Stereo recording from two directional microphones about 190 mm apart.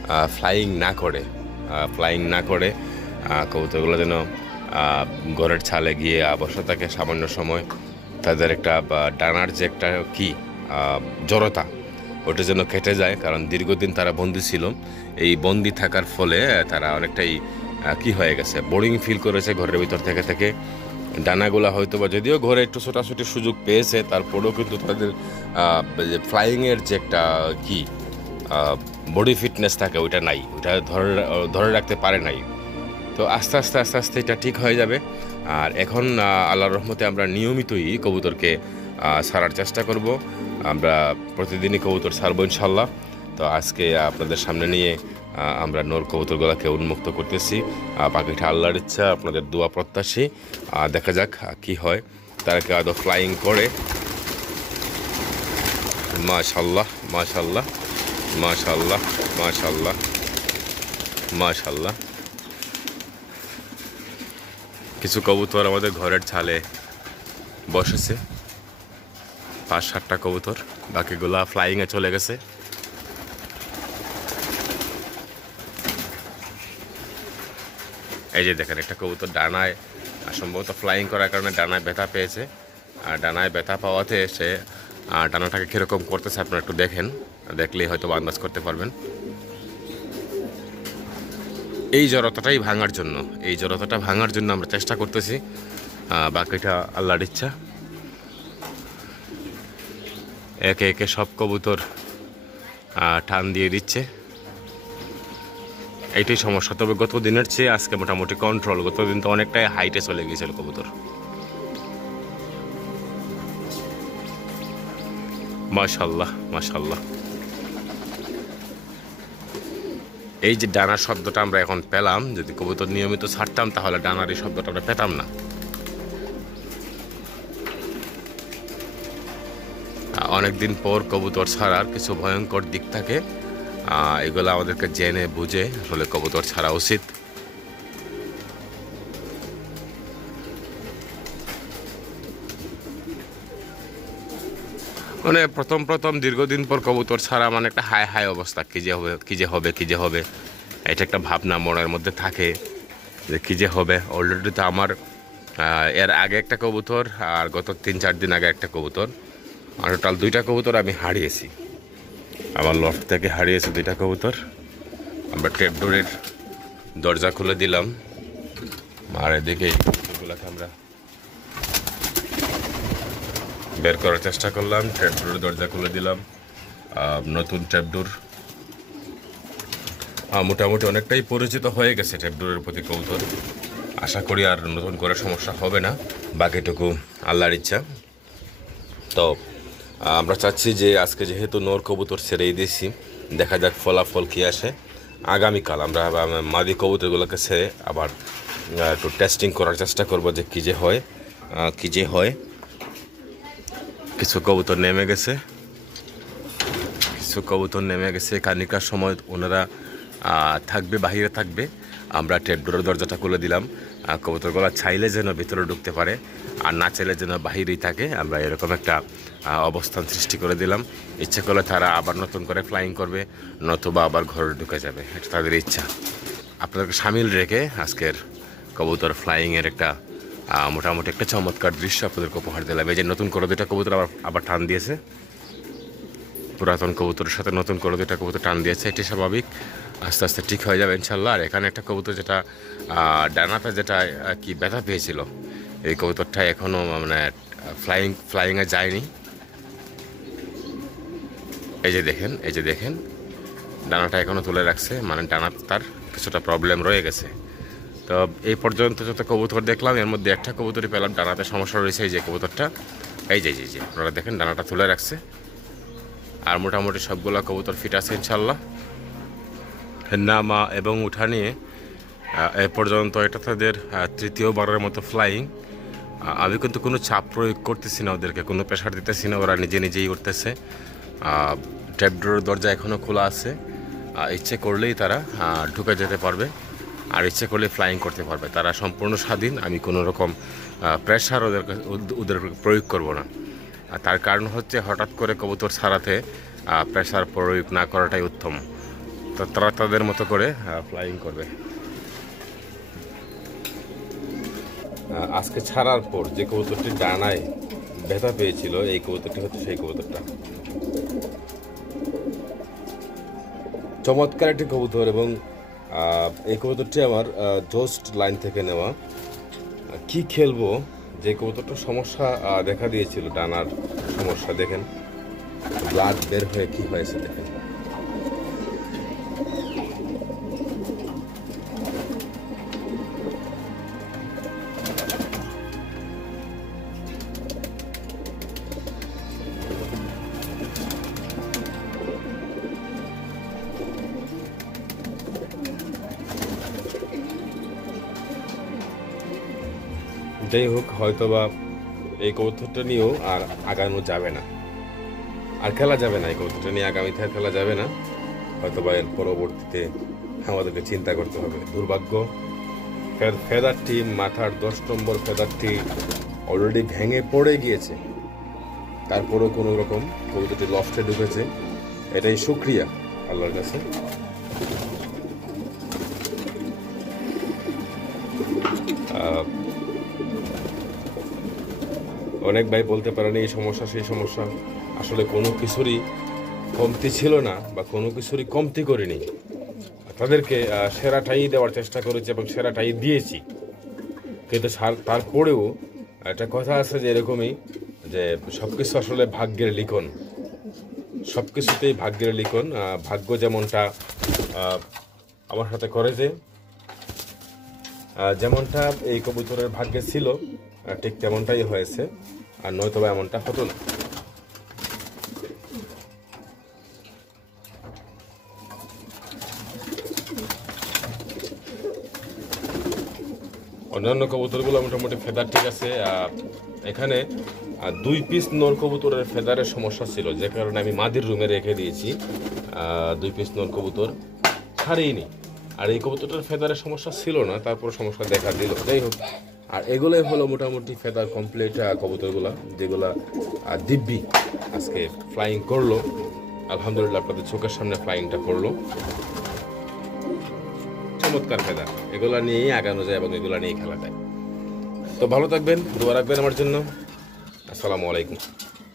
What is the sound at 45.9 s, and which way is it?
Speech, 5° right (ahead or behind).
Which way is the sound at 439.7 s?
15° left (ahead or behind).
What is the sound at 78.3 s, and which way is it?
Speech, 5° right (ahead or behind).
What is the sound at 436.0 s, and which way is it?
Speech, centre (ahead or behind).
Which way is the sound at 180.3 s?
15° left (ahead or behind).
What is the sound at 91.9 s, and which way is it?
Speech, centre (ahead or behind).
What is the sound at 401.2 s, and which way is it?
Speech, 5° left (ahead or behind).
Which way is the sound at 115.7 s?
5° right (ahead or behind).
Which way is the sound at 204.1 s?
15° right (ahead or behind).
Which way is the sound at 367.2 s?
20° left (ahead or behind).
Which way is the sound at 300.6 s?
20° right (ahead or behind).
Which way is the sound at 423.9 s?
Centre (ahead or behind).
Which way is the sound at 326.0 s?
20° left (ahead or behind).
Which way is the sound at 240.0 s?
10° left (ahead or behind).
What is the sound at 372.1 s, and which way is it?
Speech, 15° left (ahead or behind).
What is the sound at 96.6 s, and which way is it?
Speech, 15° right (ahead or behind).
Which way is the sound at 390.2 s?
5° left (ahead or behind).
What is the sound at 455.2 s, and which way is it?
Speech, centre (ahead or behind).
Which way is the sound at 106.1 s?
5° right (ahead or behind).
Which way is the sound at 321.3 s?
10° left (ahead or behind).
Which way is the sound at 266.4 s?
Centre (ahead or behind).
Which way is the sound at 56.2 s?
Centre (ahead or behind).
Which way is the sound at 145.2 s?
5° left (ahead or behind).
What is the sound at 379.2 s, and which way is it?
Music, 5° left (ahead or behind).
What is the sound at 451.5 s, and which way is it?
Speech, 5° right (ahead or behind).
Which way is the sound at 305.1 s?
10° left (ahead or behind).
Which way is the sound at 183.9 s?
Centre (ahead or behind).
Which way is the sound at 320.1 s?
5° left (ahead or behind).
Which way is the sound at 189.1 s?
5° left (ahead or behind).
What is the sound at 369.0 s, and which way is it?
Speech, 15° left (ahead or behind).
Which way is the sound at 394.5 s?
10° left (ahead or behind).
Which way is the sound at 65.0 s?
Centre (ahead or behind).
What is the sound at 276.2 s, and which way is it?
Speech, centre (ahead or behind).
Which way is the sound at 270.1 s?
Centre (ahead or behind).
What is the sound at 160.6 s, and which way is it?
Speech, 10° right (ahead or behind).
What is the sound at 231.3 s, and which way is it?
Speech, 10° left (ahead or behind).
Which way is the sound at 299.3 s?
5° right (ahead or behind).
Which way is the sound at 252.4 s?
Centre (ahead or behind).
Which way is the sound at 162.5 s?
5° right (ahead or behind).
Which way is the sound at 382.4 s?
10° left (ahead or behind).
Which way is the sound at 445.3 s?
Centre (ahead or behind).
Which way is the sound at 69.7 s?
Centre (ahead or behind).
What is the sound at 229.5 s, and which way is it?
Speech, 5° right (ahead or behind).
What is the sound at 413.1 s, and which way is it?
Speech, 15° left (ahead or behind).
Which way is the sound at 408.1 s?
15° left (ahead or behind).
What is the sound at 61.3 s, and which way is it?
Speech, centre (ahead or behind).